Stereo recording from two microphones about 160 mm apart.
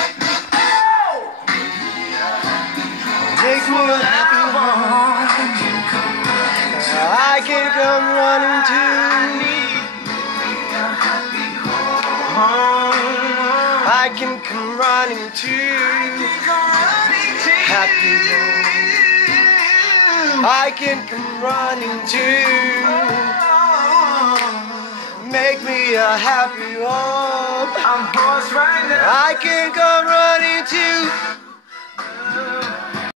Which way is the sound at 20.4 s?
5° left (ahead or behind).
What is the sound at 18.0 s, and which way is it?
Music, 45° left (ahead or behind).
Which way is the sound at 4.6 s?
30° left (ahead or behind).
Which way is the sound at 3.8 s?
15° left (ahead or behind).